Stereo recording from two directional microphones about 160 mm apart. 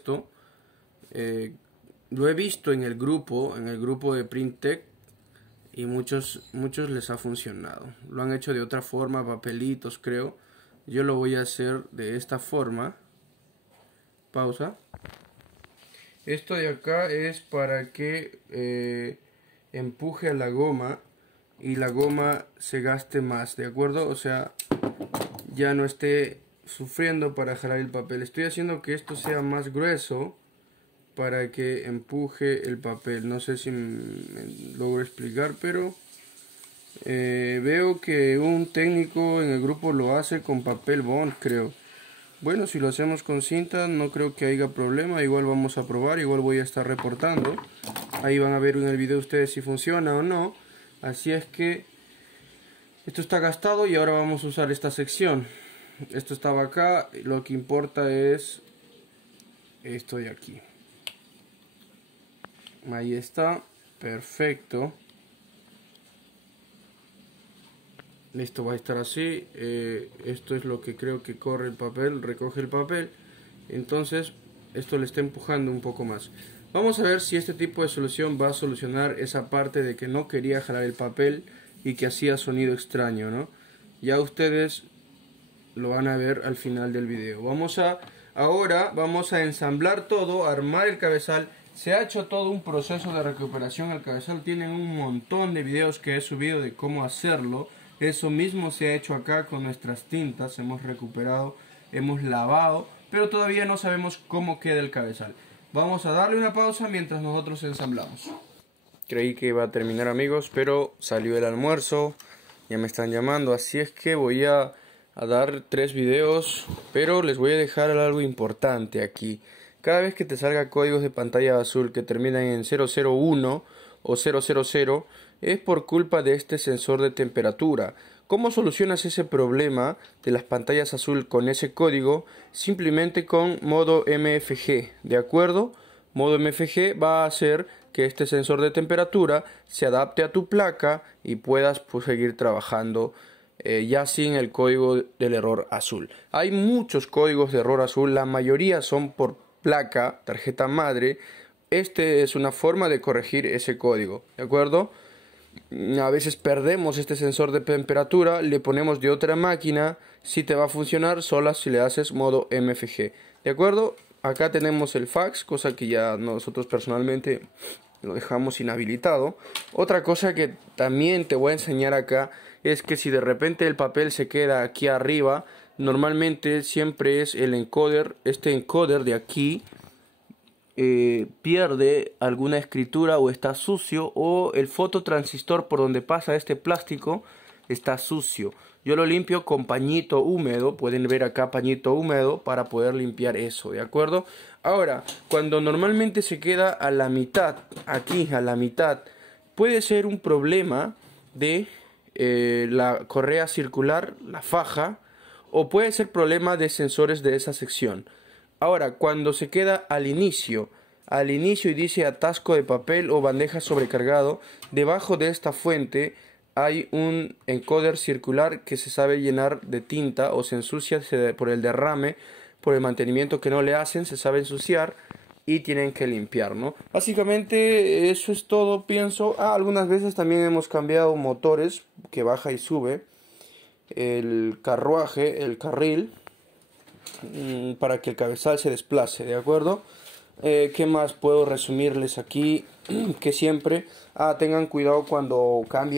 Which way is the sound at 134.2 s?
25° right (ahead or behind).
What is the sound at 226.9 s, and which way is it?
Speech, 50° right (ahead or behind).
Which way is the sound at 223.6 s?
35° right (ahead or behind).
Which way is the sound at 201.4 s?
35° right (ahead or behind).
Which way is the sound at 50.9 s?
90° right.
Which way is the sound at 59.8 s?
90° right.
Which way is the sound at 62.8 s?
90° right.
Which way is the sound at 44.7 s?
90° right.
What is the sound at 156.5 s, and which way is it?
Speech, 30° right (ahead or behind).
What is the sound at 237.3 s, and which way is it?
Speech, 35° right (ahead or behind).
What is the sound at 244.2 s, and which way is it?
Speech, 20° right (ahead or behind).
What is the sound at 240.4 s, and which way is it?
Speech, 40° right (ahead or behind).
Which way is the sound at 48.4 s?
90° right.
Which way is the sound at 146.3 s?
30° right (ahead or behind).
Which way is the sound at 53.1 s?
90° right.